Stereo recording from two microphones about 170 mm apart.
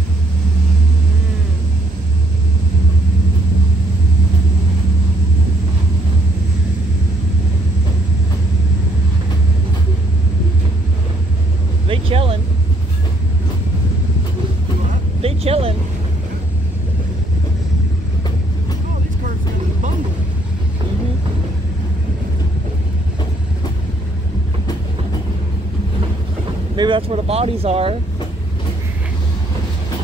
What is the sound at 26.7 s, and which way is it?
Speech, 30° right (ahead or behind).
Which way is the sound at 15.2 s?
35° right (ahead or behind).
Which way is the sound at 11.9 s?
35° right (ahead or behind).